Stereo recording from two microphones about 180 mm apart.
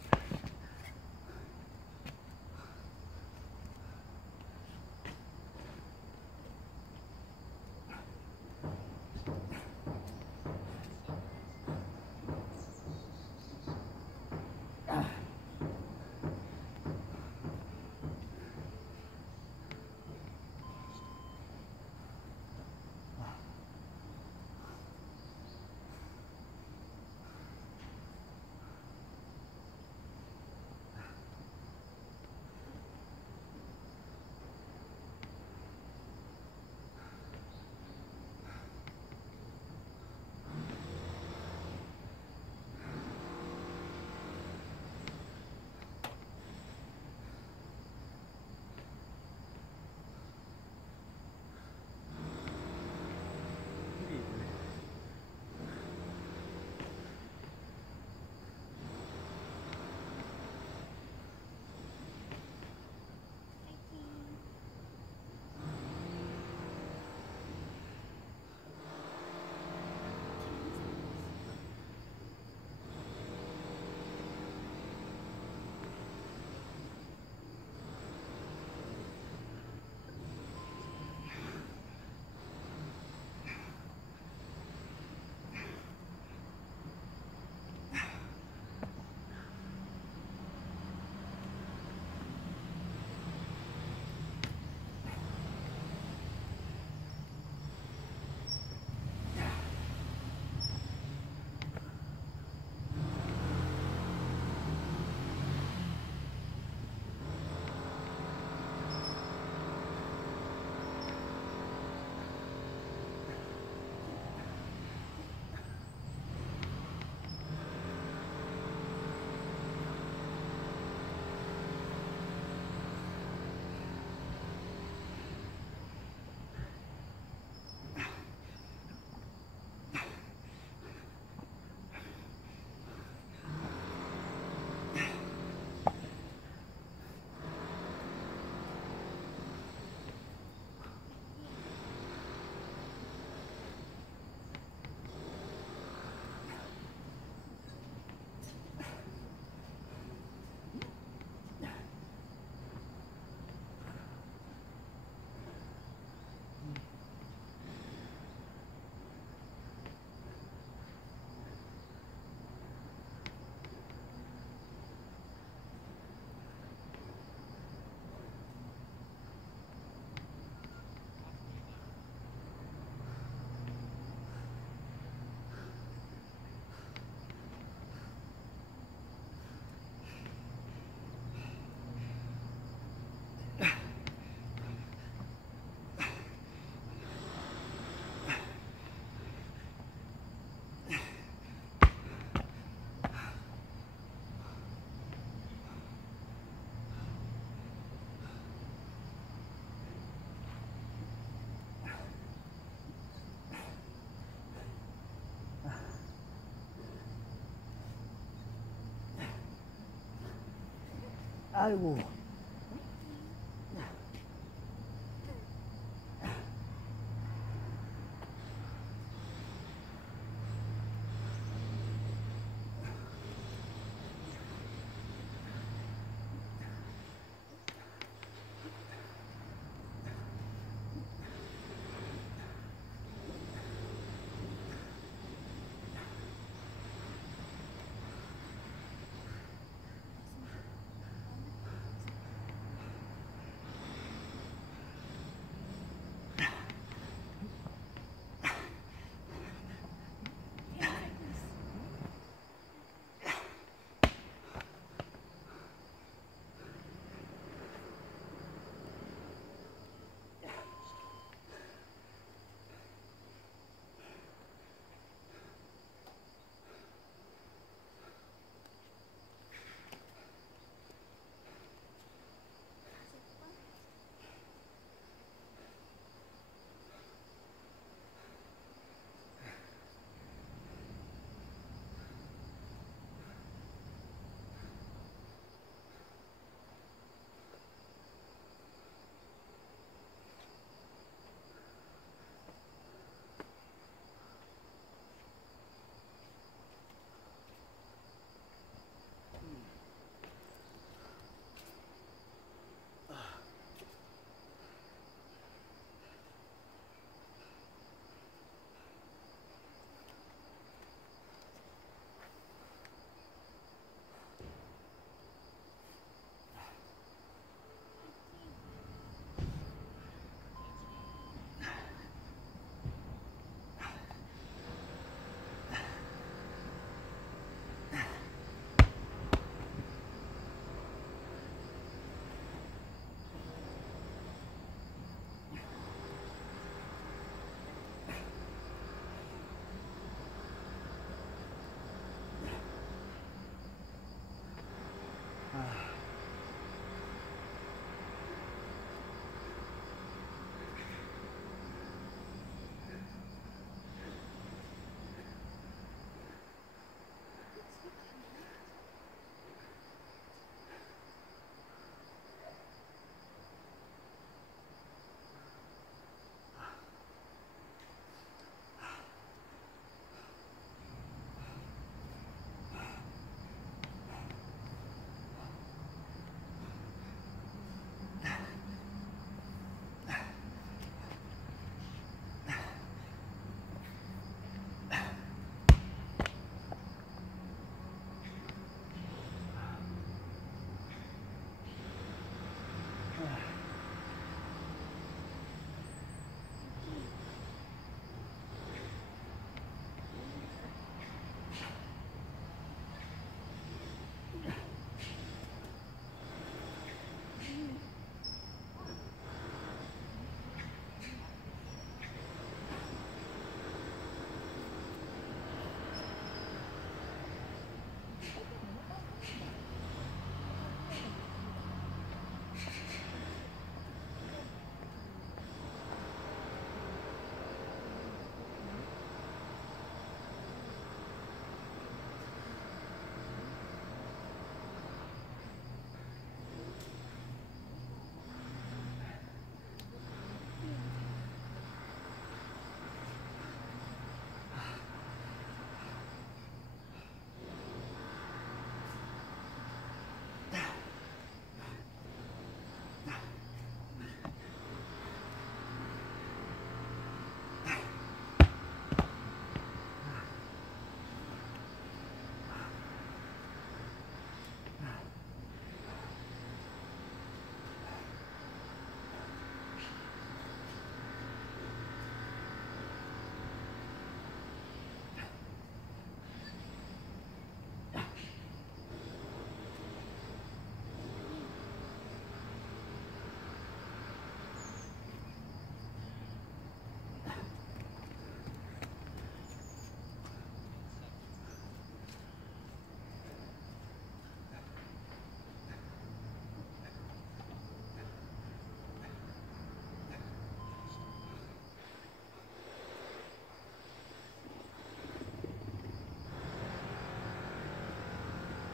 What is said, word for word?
아이고.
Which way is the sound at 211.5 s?
15° left (ahead or behind).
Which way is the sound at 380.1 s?
Centre (ahead or behind).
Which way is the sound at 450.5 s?
Centre (ahead or behind).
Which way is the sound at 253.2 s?
Centre (ahead or behind).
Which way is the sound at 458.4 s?
5° left (ahead or behind).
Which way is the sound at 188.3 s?
10° right (ahead or behind).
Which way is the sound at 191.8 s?
5° right (ahead or behind).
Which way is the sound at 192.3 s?
5° right (ahead or behind).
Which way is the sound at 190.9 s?
Centre (ahead or behind).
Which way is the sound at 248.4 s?
Centre (ahead or behind).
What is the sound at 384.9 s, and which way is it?
Dog, centre (ahead or behind).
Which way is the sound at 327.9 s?
Centre (ahead or behind).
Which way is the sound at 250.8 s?
5° right (ahead or behind).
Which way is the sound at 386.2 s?
5° left (ahead or behind).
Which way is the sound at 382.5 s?
Centre (ahead or behind).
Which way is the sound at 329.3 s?
5° left (ahead or behind).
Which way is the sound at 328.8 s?
Centre (ahead or behind).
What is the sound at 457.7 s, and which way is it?
Dog, centre (ahead or behind).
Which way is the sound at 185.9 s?
Centre (ahead or behind).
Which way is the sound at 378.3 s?
Centre (ahead or behind).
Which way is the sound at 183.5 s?
5° right (ahead or behind).